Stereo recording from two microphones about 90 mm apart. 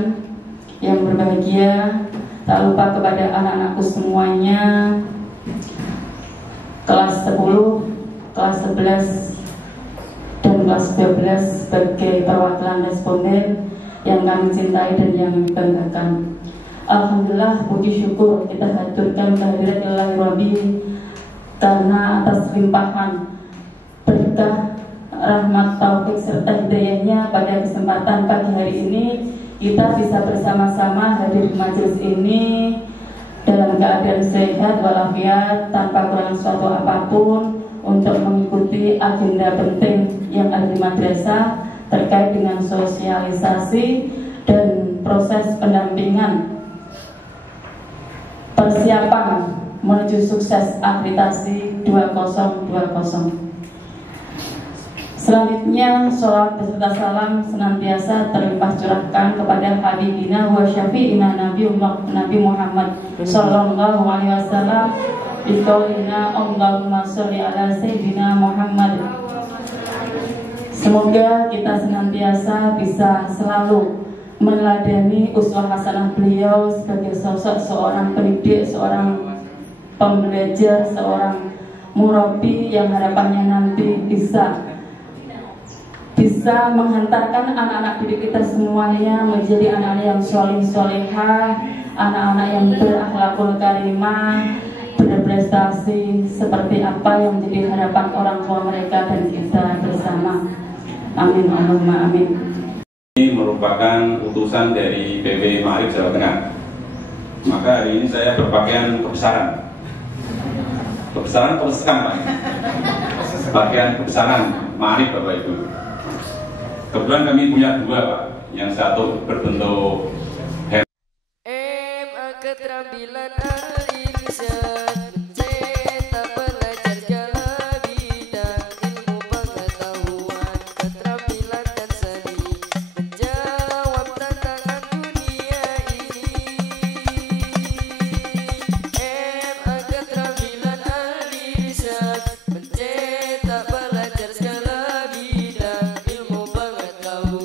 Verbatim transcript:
yang berbahagia, tak lupa kepada anak-anakku semuanya, kelas sepuluh, kelas sebelas, dan kelas dua belas sebagai perwakilan responden yang kami cintai dan yang kami banggakan. Alhamdulillah, puji syukur kita haturkan kehadirat Ilahi Rabbi karena atas limpahan berkah, rahmat, taufik serta hidayahnya pada kesempatan pagi hari ini kita bisa bersama-sama hadir di majelis ini dalam keadaan sehat walafiat tanpa kurang suatu apapun untuk mengikuti agenda penting yang ada di madrasah terkait dengan sosialisasi dan proses pendampingan persiapan menuju sukses akreditasi dua ribu dua puluh. Selanjutnya, sholawat beserta salam senantiasa terlimpah curahkan kepada Habibina wa Syafi'ina Nabi Nabi Muhammad Sallallahu Alaihi Wasallam. Biqaulina Allahumma sholli ala Sayyidina Muhammad. Semoga kita senantiasa bisa selalu meneladani uswah hasanah beliau sebagai sosok seorang pendidik, seorang pembelajar, seorang murabi yang harapannya nanti bisa bisa menghantarkan anak-anak didik kita semuanya menjadi anak-anak yang sholih-sholihah, anak-anak yang berakhlakul karimah, berprestasi seperti apa yang menjadi harapan orang tua mereka dan kita bersama. Amin Allahumma amin. Ini merupakan utusan dari P W Ma'arif Jawa Tengah. Maka hari ini saya berpakaian kebesaran. Kebesaran kebesaran Pak. Pakaian kebesaran Ma'arif Bapak Ibu. Kebetulan kami punya dua Pak. Yang satu berbentuk hand. M A keterampilan ahli riset. Cetak belajar segala bidang ilmu pengetahuan, keterampilan dan seni, menjawab tantangan dunia ini. M A keterampilan ahli riset. Mencetak belajar segala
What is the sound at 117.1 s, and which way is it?
A man's voice, 20° left (ahead or behind).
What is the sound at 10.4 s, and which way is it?
A woman's voice, 20° left (ahead or behind).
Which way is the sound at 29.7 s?
20° left (ahead or behind).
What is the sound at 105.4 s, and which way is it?
A man's voice, 20° left (ahead or behind).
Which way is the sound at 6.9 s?
20° left (ahead or behind).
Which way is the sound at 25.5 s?
20° left (ahead or behind).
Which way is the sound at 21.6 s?
20° left (ahead or behind).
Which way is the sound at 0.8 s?
20° left (ahead or behind).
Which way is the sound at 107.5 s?
20° left (ahead or behind).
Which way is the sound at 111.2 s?
20° left (ahead or behind).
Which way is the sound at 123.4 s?
Centre (ahead or behind).